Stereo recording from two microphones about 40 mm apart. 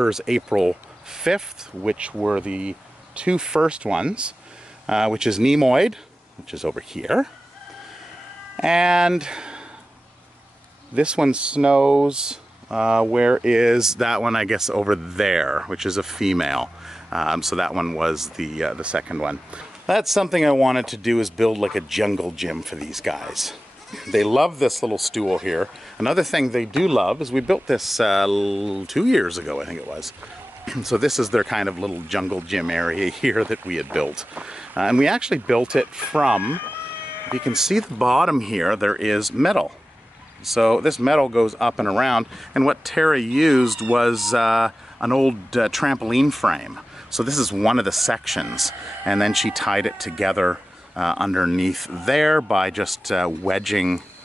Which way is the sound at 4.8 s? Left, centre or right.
Centre.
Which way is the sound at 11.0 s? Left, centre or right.
Right.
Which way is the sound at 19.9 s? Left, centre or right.
Centre.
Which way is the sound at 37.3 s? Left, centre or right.
Centre.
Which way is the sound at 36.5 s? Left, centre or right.
Left.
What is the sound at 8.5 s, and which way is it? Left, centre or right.
Speech, centre.